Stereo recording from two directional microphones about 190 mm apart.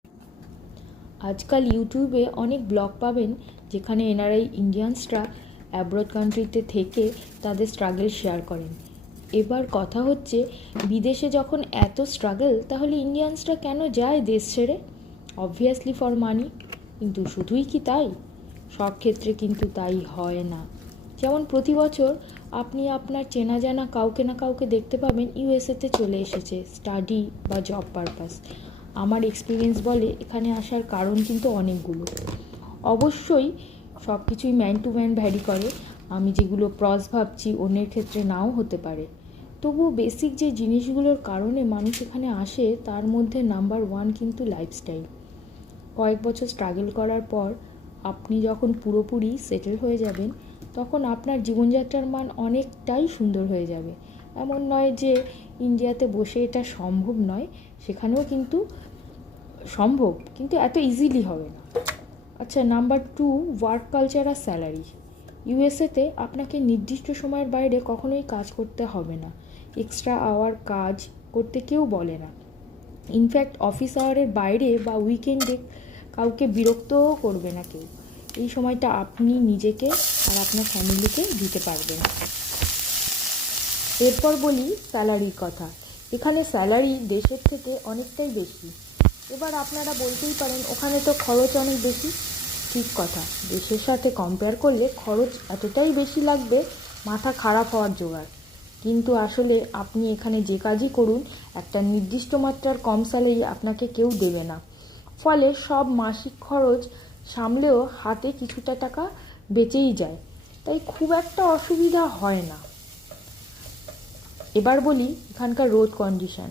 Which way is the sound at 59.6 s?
35° left (ahead or behind).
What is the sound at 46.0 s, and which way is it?
A woman's voice, 35° left (ahead or behind).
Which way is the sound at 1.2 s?
30° left (ahead or behind).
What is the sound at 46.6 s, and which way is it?
A woman's voice, 35° left (ahead or behind).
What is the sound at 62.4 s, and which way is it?
A woman's voice, 35° left (ahead or behind).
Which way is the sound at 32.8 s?
35° left (ahead or behind).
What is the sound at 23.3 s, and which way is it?
A woman's voice, 35° left (ahead or behind).